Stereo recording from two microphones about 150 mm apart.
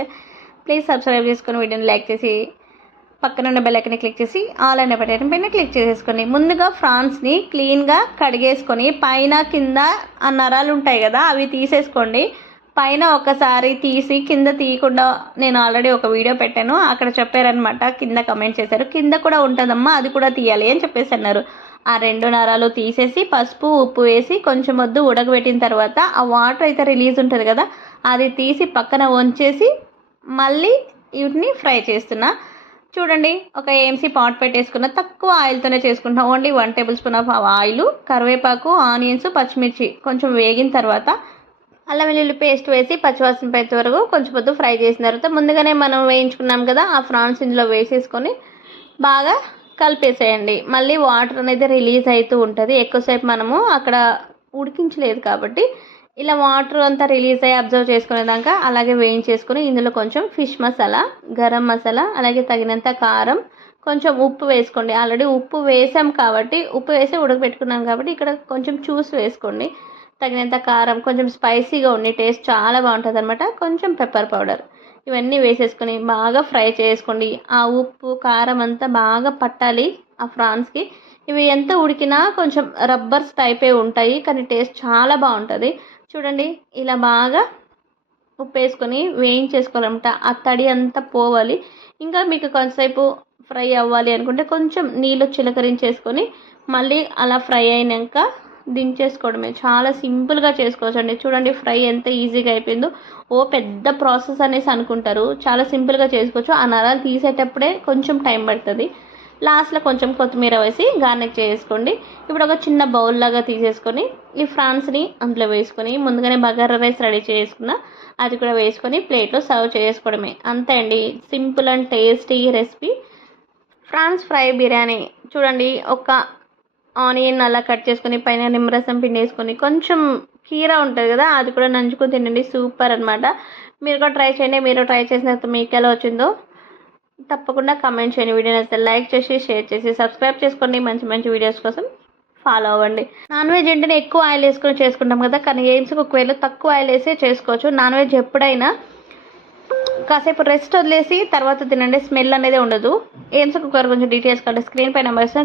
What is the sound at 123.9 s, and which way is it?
Speech, 20° right (ahead or behind).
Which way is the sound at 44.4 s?
25° right (ahead or behind).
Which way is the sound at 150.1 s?
25° right (ahead or behind).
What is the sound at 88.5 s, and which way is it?
A woman's voice, 30° right (ahead or behind).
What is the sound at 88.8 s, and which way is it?
A woman's voice, 25° right (ahead or behind).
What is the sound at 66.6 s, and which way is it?
A woman's voice, 25° right (ahead or behind).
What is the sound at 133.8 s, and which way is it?
A woman's voice, 20° right (ahead or behind).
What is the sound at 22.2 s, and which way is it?
A woman's voice, 25° right (ahead or behind).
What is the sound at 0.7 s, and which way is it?
A woman's voice, 20° right (ahead or behind).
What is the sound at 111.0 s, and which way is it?
A woman's voice, 30° right (ahead or behind).